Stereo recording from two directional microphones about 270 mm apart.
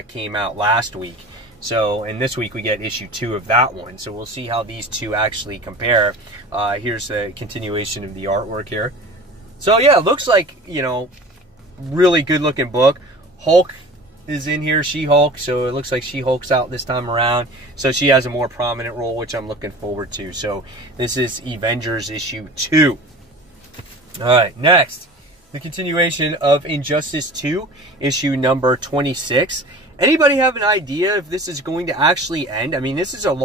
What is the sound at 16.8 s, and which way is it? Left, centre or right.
Speech, centre.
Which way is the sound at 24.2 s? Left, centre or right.
Centre.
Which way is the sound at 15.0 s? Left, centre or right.
Centre.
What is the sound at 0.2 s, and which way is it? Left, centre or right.
Speech, centre.